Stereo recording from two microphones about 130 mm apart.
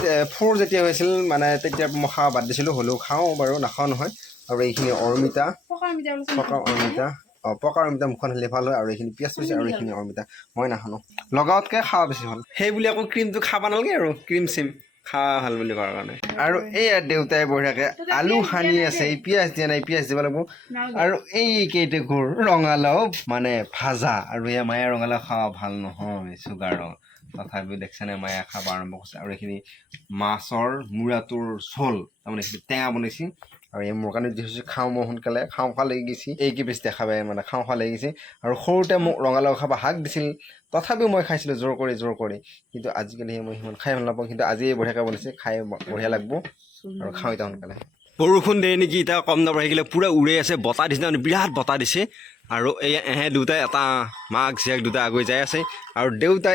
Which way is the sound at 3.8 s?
5° left (ahead or behind).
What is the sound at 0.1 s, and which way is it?
Speech, 10° left (ahead or behind).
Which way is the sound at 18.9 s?
Centre (ahead or behind).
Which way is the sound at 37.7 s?
10° right (ahead or behind).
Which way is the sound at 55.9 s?
10° left (ahead or behind).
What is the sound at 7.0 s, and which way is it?
Speech, 10° left (ahead or behind).